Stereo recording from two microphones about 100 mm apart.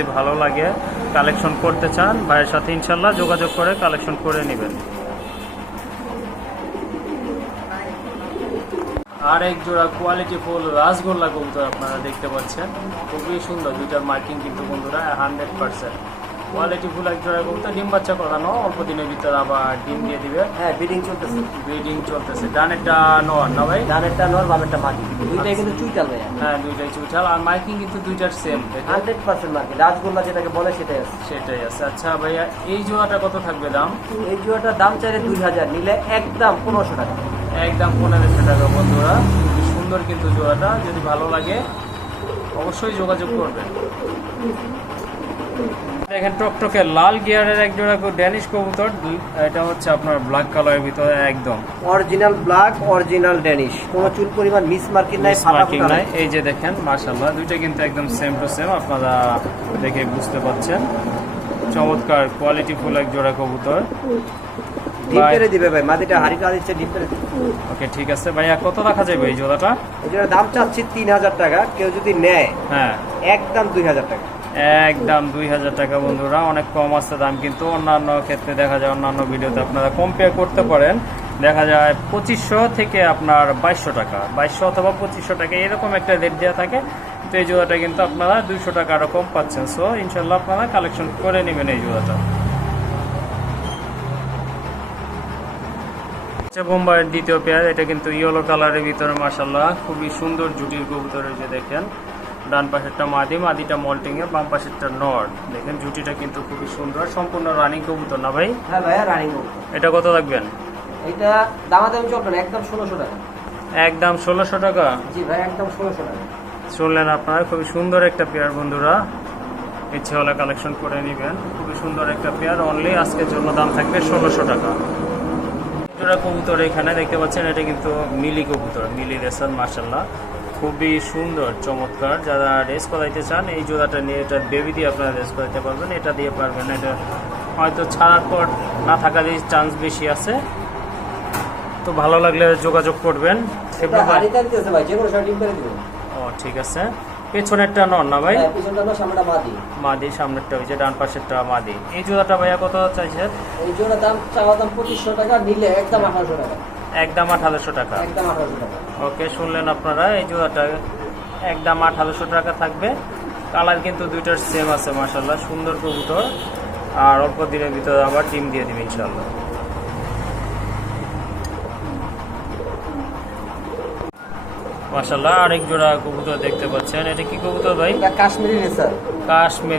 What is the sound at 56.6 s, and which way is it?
Speech, 30° left (ahead or behind).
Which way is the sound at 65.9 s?
15° left (ahead or behind).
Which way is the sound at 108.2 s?
5° left (ahead or behind).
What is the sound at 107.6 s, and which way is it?
Speech, 25° left (ahead or behind).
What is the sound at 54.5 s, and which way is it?
Speech, 5° right (ahead or behind).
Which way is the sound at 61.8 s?
15° left (ahead or behind).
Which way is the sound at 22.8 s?
50° left (ahead or behind).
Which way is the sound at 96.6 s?
15° left (ahead or behind).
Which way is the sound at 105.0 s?
15° left (ahead or behind).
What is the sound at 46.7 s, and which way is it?
Speech, 25° left (ahead or behind).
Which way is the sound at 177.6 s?
5° left (ahead or behind).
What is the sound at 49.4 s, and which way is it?
Speech, 30° left (ahead or behind).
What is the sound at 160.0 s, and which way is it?
Speech, 20° left (ahead or behind).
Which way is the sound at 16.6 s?
45° left (ahead or behind).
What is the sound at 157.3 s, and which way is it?
Speech, 15° left (ahead or behind).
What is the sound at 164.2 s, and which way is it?
Speech, 20° left (ahead or behind).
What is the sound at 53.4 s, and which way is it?
Speech, 15° right (ahead or behind).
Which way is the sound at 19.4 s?
25° left (ahead or behind).